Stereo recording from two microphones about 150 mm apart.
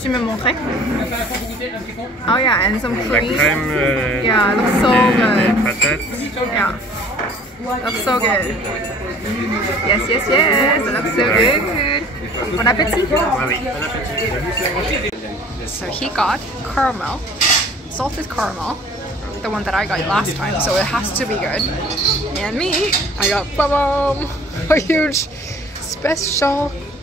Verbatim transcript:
Tu me montrer? Oh yeah, and some cream. Crème, uh, yeah, it looks so good. Yeah, looks so good. Yes, yes, yes, it looks so good. Bon appétit. So he got caramel, salted caramel, the one that I got last time, so it has to be good. And me, I got boom, a huge special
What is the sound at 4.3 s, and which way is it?
Speech, 35° left (ahead or behind).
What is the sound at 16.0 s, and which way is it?
A woman's voice, 5° left (ahead or behind).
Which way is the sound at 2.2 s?
30° left (ahead or behind).